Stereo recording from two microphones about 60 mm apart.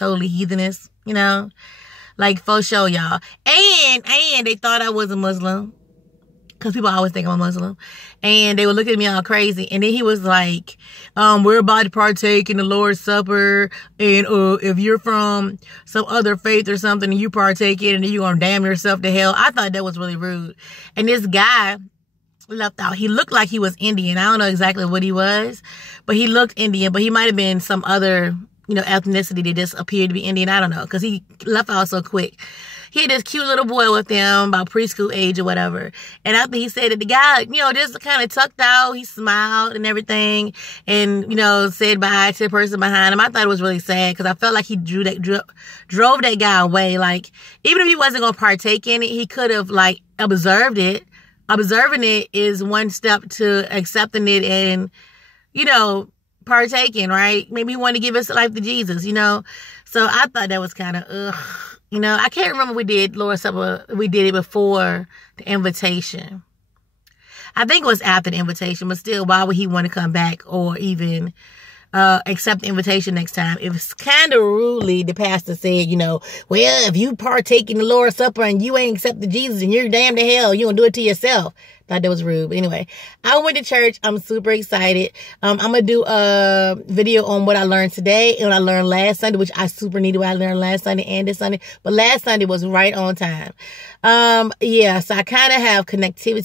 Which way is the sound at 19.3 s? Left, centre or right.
Centre.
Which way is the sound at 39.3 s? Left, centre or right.
Centre.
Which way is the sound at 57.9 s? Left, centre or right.
Centre.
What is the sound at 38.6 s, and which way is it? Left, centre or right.
Music, centre.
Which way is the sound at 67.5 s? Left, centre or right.
Left.